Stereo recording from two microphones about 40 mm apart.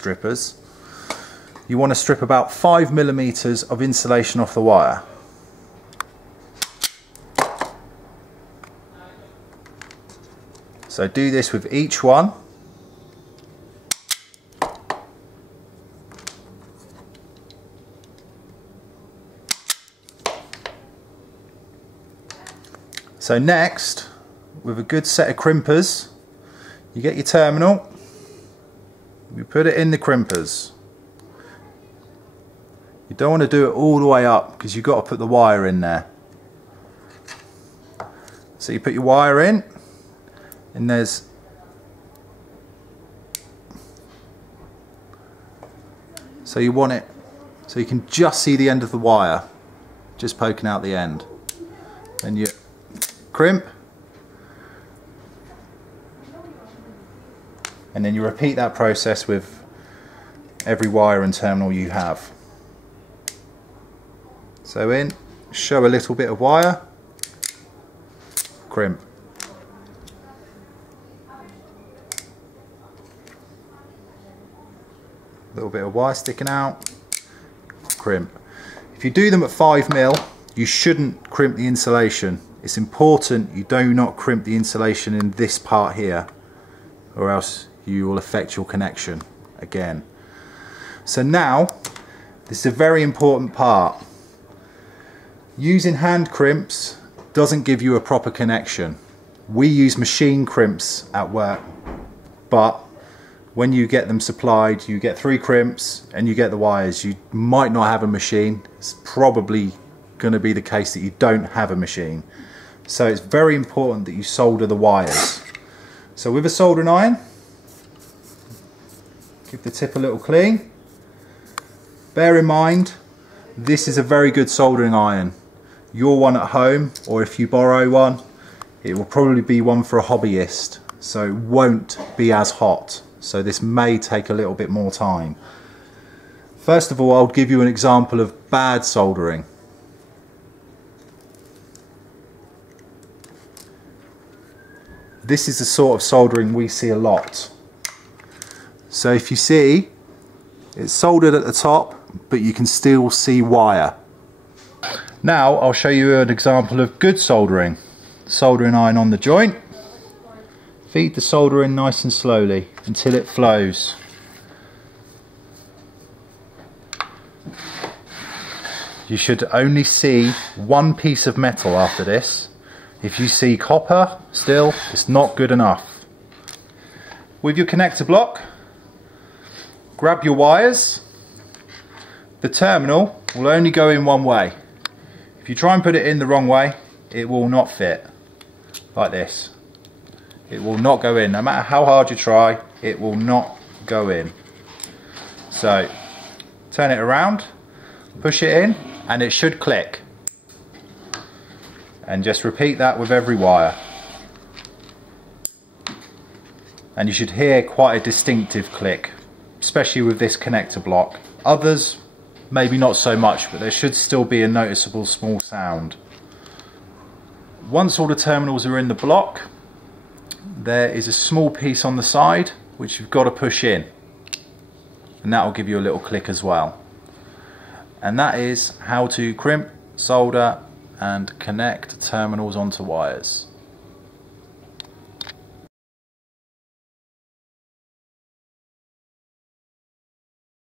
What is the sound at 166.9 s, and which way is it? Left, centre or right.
Rub, right.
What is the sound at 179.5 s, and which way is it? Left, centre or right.
A man's voice, right.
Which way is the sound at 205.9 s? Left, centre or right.
Right.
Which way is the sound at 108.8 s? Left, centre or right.
Centre.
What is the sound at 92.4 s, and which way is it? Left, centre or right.
Speech, centre.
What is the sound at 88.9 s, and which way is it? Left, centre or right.
Speech, centre.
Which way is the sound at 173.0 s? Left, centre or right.
Right.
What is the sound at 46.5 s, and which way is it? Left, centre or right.
Speech, centre.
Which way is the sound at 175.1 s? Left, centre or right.
Right.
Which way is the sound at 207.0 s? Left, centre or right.
Right.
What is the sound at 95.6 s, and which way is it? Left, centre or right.
Speech, centre.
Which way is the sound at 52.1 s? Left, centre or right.
Centre.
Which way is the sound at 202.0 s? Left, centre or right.
Right.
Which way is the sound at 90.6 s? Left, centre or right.
Centre.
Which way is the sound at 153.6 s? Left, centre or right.
Right.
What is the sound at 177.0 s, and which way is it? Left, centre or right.
Speech, right.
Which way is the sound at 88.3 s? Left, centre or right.
Right.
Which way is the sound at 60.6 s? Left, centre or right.
Centre.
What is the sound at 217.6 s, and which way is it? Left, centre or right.
Speech, right.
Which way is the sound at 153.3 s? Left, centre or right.
Right.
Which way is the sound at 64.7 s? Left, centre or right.
Centre.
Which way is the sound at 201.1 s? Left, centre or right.
Right.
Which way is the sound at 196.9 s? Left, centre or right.
Right.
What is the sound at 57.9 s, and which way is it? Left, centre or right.
Speech, centre.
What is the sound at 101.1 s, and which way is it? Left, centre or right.
Speech, centre.